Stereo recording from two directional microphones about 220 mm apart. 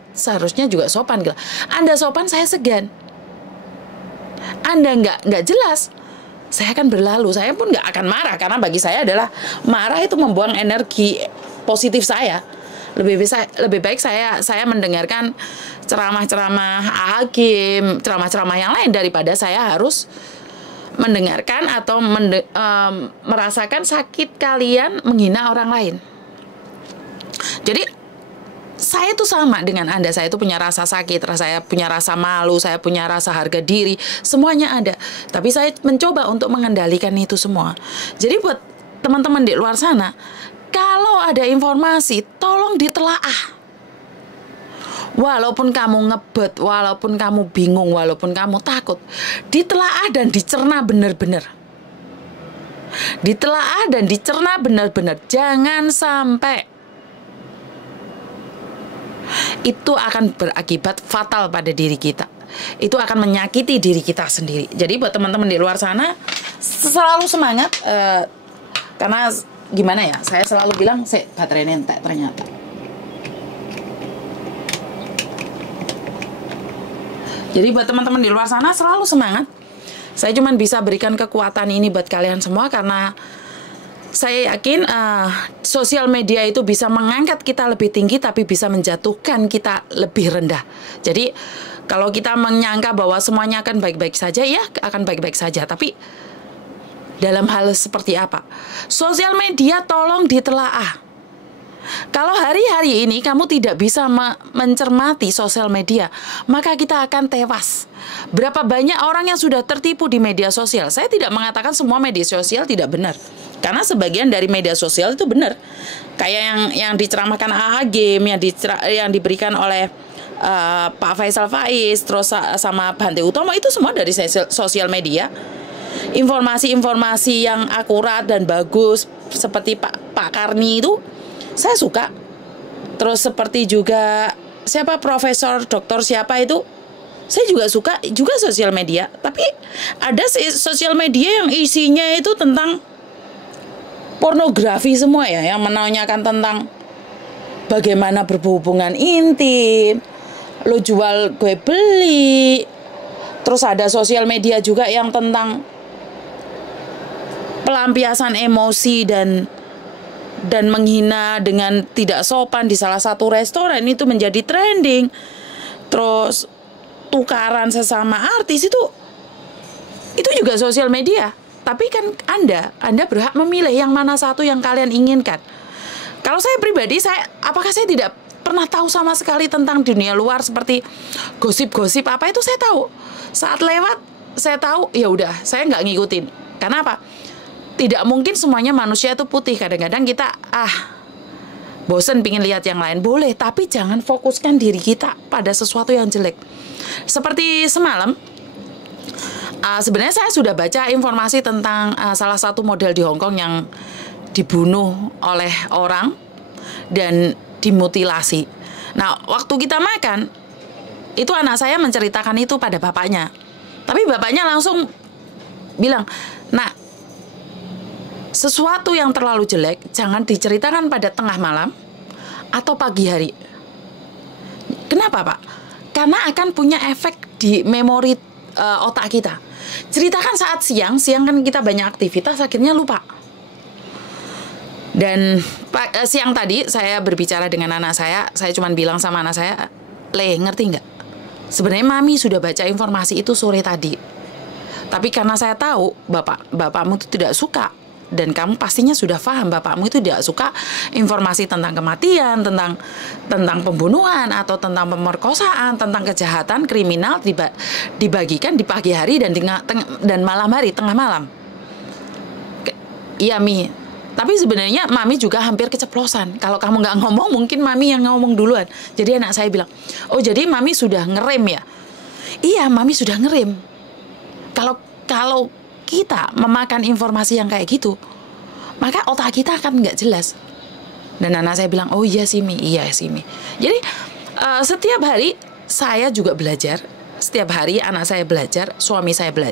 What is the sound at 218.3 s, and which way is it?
A woman's voice, 55° right (ahead or behind).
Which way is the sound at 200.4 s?
50° right (ahead or behind).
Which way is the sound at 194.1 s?
25° right (ahead or behind).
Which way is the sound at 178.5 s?
50° right (ahead or behind).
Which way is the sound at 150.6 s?
25° right (ahead or behind).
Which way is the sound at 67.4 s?
15° right (ahead or behind).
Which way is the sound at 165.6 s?
25° right (ahead or behind).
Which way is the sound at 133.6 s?
30° right (ahead or behind).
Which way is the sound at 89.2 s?
50° right (ahead or behind).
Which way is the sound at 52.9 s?
45° right (ahead or behind).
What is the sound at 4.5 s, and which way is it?
A woman's voice, 50° right (ahead or behind).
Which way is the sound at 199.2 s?
50° right (ahead or behind).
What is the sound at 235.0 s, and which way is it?
A woman's voice, 50° right (ahead or behind).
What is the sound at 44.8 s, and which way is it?
Speech, 55° right (ahead or behind).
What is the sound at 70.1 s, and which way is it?
A woman's voice, 60° left (ahead or behind).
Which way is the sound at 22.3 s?
45° right (ahead or behind).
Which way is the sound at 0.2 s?
50° right (ahead or behind).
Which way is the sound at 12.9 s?
40° right (ahead or behind).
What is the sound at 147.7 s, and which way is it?
Speech, 25° right (ahead or behind).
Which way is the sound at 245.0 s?
50° right (ahead or behind).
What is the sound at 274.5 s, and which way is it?
A woman's voice, 55° right (ahead or behind).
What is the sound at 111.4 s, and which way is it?
A woman's voice, 55° right (ahead or behind).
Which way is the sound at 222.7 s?
55° right (ahead or behind).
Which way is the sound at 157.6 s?
30° right (ahead or behind).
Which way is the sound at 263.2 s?
50° right (ahead or behind).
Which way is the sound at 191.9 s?
55° right (ahead or behind).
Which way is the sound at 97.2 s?
50° right (ahead or behind).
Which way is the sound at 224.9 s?
50° right (ahead or behind).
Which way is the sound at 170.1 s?
55° right (ahead or behind).